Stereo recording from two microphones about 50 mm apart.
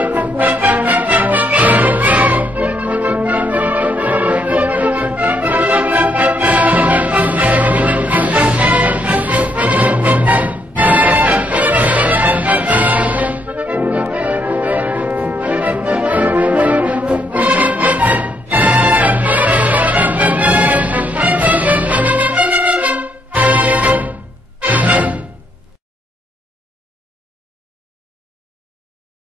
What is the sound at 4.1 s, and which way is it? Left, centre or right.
Music, right.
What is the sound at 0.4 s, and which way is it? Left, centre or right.
Music, right.